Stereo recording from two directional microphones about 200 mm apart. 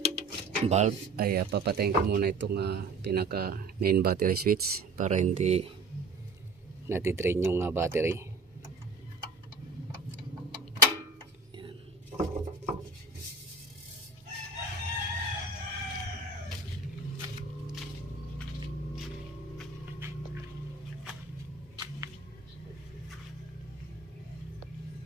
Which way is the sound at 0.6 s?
35° right (ahead or behind).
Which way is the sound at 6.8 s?
10° right (ahead or behind).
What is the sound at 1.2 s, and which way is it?
Speech, 50° right (ahead or behind).